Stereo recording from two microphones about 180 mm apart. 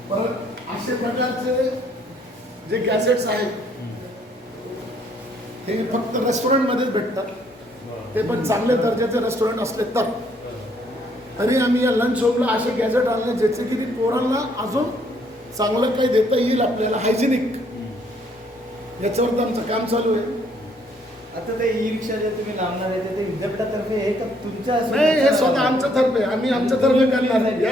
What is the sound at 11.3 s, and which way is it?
A man's voice, 15° right (ahead or behind).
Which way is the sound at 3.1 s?
75° right (ahead or behind).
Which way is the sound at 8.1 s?
10° right (ahead or behind).